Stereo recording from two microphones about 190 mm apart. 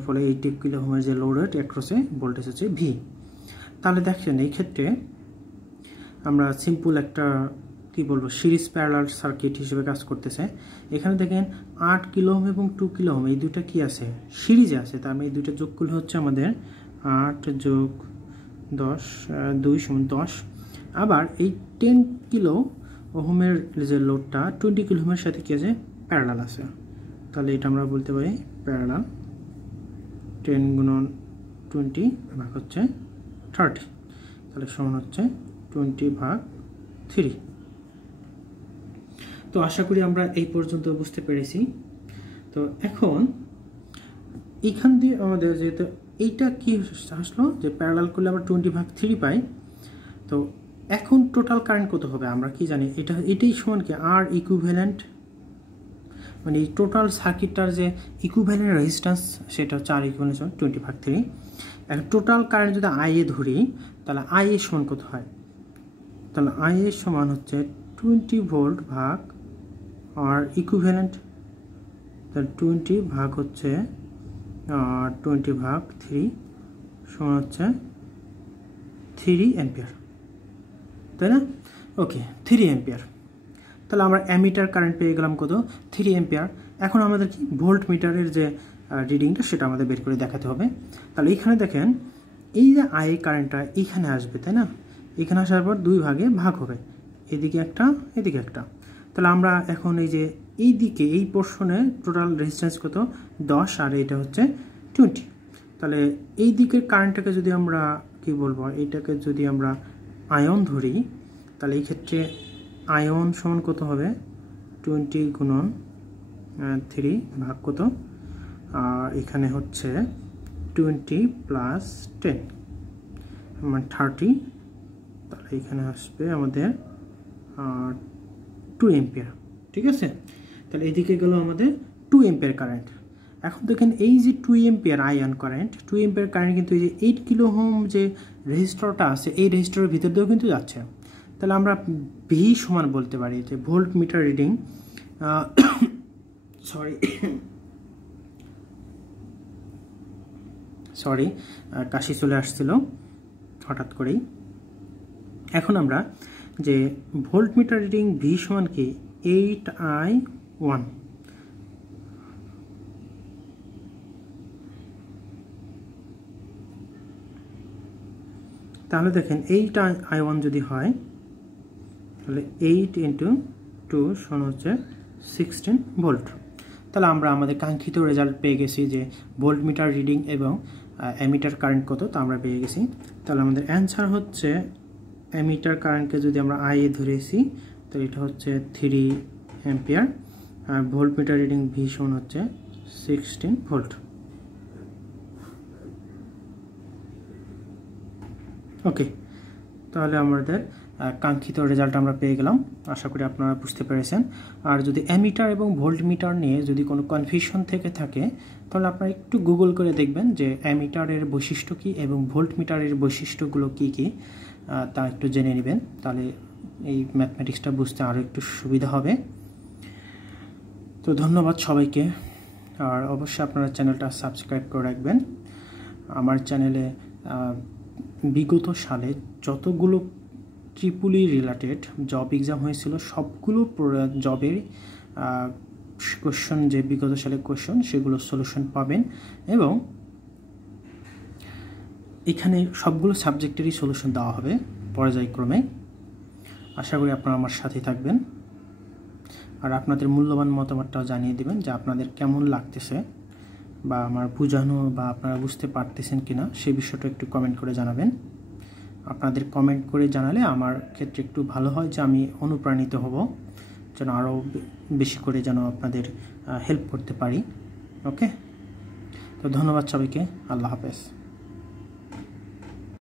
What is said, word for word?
ফলে এইটি কিলো ওহমের যে লোডেড অ্যাক্রসে ভোল্টেজ হচ্ছে ভি। তাহলে দেখেন এই ক্ষেত্রে আমরা সিম্পল একটা কি বলবো সিরিজ প্যারালাল সার্কিট হিসেবে কাজ করতেছে। এখানে দেখেন আট কিলো ওহম এবং টু কিলো ওহম এই দুইটা কি আছে সিরিজে আছে, তার মানে এই দুইটা যোগ করলে হচ্ছে আমাদের আট যোগ দশ দুই সমান দশ। আবার এই টেন কিলো ওহমের যে লোডটা টোয়েন্টি কিলো ওহমের সাথে কি আছে প্যারালাল আছে, তাহলে এটা আমরা বলতে পারি প্যারালাল টেন গুণন টোয়েন্টি ভাগ হচ্ছে থার্টি, তাহলে সমান হচ্ছে টোয়েন্টি ভাগ থ্রি। তো আশা করি আমরা এই পর্যন্ত বুঝতে পেরেছি। তো এখন এইখান দিয়ে আমাদের যেহেতু এইটা কি আসলো যে প্যারালাল করলে আমরা টোয়েন্টি ভাগ থ্রি পাই, তো এখন টোটাল কারেন্ট কত হবে আমরা কি জানি, এটা এটাই সমান কি আর ইকুইভ্যালেন্ট, মানে এই টোটাল সার্কিটটার যে ইকুইভ্যালেন্ট রেজিস্ট্যান্স সেটা হচ্ছে আর ইকুইভ্যালেন্ট সমান টোয়েন্টি ভাগ থ্রি। এখন টোটাল কারেন্ট যদি আই এ ধরি তাহলে আই এ সমান কত হয়, তাহলে আই এ সমান হচ্ছে টোয়েন্টি ভোল্ট ভাগ আর ইকুইভ্যালেন্ট, তাহলে টোয়েন্টি ভাগ হচ্ছে টোয়েন্টি ভাগ থ্রি সমান হচ্ছে থ্রি অ্যাম্পিয়ার, তাই না? ওকে, থ্রি অ্যাম্পিয়ার। তাহলে আমরা অ্যামিটার কারেন্ট পেয়ে গেলাম কত থ্রি অ্যাম্পিয়ার। এখন আমাদের কি ভোল্ট মিটারের যে রিডিংটা সেটা আমাদের বের করে দেখাতে হবে। তাহলে এইখানে দেখেন এই যে আই কারেন্টটা এইখানে আসবে, তাই না? এখানে আসার পর দুই ভাগে ভাগ হবে, এদিকে একটা এদিকে একটা। তাহলে আমরা এখন এই যে এই দিকে এই পোর্শনে টোটাল রেজিস্ট্যান্স কত দশ আর এইটা হচ্ছে টোয়েন্টি। তাহলে এই দিকের কারেন্টটাকে যদি আমরা কি বলবো এইটাকে যদি আমরা আয়ন ধরি তাহলে এই ক্ষেত্রে আয়ন সমান কত হবে টোয়েন্টি গুণন থ্রি ভাগ কত, আর এখানে হচ্ছে টোয়েন্টি প্লাস টেন মানে থার্টি, তাহলে এখানে আসবে আমাদের টু এম্পিয়ার। ঠিক আছে, তাহলে এদিকে গেল আমাদের টু এম্পিয়ার কারেন্ট। এখন দেখেন এই যে two ampere ion current, two ampere current কিন্তু এই যে এইট কিলো ওহম যে রেজিস্টরটা আছে এই রেজিস্টরের ভিতর দিয়েও কিন্তু যাচ্ছে। তাহলে আমরা ভি সমান বলতে পারি যে volt meter reading sorry sorry কাশি চলে আসছিল হঠাৎ করেই। এখন আমরা যে ভোল্ট মিটার রিডিং ভি সমান কি এইট আই ওয়ান, তাহলে দেখেন এইট আই ওয়ান যদি হয় তাহলে এইট ইন্টু টু সমান হচ্ছে সিক্সটিন ভোল্ট। তাহলে আমরা আমাদের কাঙ্ক্ষিত রেজাল্ট পেয়ে গেছি যে ভোল্ট মিটার রিডিং এবং অ্যামিটার কারেন্ট কত তা আমরা পেয়ে গেছি। তাহলে আমাদের অ্যান্সার হচ্ছে অ্যামিটার কারেন্টকে যদি আমরা আই এ ধরেছি তাহলে এটা হচ্ছে থ্রি অ্যাম্পিয়ার আর ভোল্ট মিটার রিডিং ভি সমান হচ্ছে সিক্সটিন ভোল্ট। ওকে, তাহলে আমাদের কাঙ্ক্ষিত রেজাল্ট আমরা পেয়ে গেলাম। আশা করি আপনারা বুঝতে পেরেছেন। আর যদি অ্যামিটার এবং ভোল্ট মিটার নিয়ে যদি কোনো কনফিউশন থেকে থাকে তাহলে আপনারা একটু গুগল করে দেখবেন যে অ্যামিটারের বৈশিষ্ট্য কী এবং ভোল্ট মিটারের বৈশিষ্ট্যগুলো কী কী তা একটু জেনে নেবেন, তাহলে এই ম্যাথমেটিক্সটা বুঝতে আরও একটু সুবিধা হবে। তো ধন্যবাদ সবাইকে, আর অবশ্যই আপনারা চ্যানেলটা সাবস্ক্রাইব করে রাখবেন। আমার চ্যানেলে বিগত সালে যতগুলো ট্রিপুলি রিলেটেড জব এক্সাম হয়েছিল সবগুলো জবের কোশ্চেন যে বিগত সালে কোশ্চেন সেগুলো সলিউশন পাবেন এবং এখানে সবগুলো সাবজেক্টেরই সলিউশন দেওয়া হবে পর্যায়ক্রমে। আশা করি আপনারা আমার সাথে থাকবেন আর আপনাদের মূল্যবান মতামতটাও জানিয়ে দেবেন যে আপনাদের কেমন লাগতেছে বা আমার বোঝানো বা আপনারা বুঝতে পারতেছেন কিনা সেই বিষয়টা একটু কমেন্ট করে জানাবেন। আপনাদের কমেন্ট করে জানালে আমার ক্ষেত্রে একটু ভালো হয় যে আমি অনুপ্রাণিত হব যেন আরও বেশি করে যেন আপনাদের হেল্প করতে পারি। ওকে, তো ধন্যবাদ সবাইকে, আল্লাহ হাফেজ।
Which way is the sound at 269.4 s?
20° right (ahead or behind).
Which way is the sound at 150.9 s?
20° right (ahead or behind).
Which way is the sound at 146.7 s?
35° right (ahead or behind).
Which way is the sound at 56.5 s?
20° right (ahead or behind).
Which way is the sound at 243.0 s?
25° right (ahead or behind).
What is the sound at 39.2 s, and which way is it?
A man's voice, 40° right (ahead or behind).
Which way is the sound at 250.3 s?
20° right (ahead or behind).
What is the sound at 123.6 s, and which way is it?
Speech, 15° right (ahead or behind).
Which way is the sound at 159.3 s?
15° right (ahead or behind).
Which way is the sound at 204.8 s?
20° right (ahead or behind).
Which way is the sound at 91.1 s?
15° right (ahead or behind).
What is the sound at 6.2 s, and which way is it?
Speech, 20° right (ahead or behind).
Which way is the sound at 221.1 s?
20° right (ahead or behind).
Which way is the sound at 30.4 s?
25° right (ahead or behind).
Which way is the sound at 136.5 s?
20° right (ahead or behind).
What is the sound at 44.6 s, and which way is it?
Speech, 25° right (ahead or behind).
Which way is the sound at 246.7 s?
20° right (ahead or behind).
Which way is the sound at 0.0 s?
15° right (ahead or behind).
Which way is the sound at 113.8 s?
15° right (ahead or behind).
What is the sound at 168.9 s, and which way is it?
Speech, 15° right (ahead or behind).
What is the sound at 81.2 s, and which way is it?
A woman's voice, 15° right (ahead or behind).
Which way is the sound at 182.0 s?
20° right (ahead or behind).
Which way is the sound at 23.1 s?
25° right (ahead or behind).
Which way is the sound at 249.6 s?
20° right (ahead or behind).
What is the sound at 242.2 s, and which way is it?
A woman's voice, 15° right (ahead or behind).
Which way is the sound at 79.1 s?
15° right (ahead or behind).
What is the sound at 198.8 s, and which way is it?
Speech, 25° right (ahead or behind).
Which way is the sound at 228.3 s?
25° right (ahead or behind).